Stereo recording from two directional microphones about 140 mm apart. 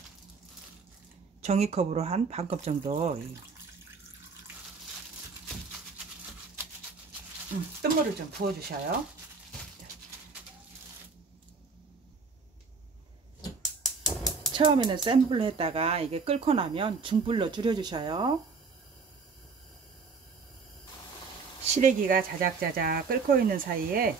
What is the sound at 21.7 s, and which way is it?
Speech, 65° right (ahead or behind).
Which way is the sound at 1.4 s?
50° right (ahead or behind).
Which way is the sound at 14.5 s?
35° right (ahead or behind).